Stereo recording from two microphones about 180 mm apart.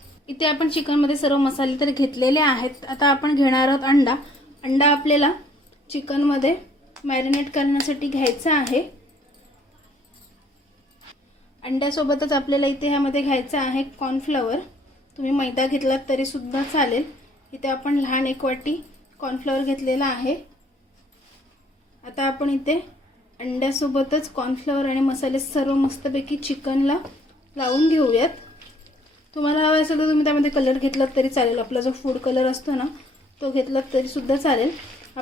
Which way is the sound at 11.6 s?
25° left (ahead or behind).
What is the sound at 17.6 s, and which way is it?
A woman's voice, 45° left (ahead or behind).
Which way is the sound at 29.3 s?
30° left (ahead or behind).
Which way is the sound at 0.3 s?
30° left (ahead or behind).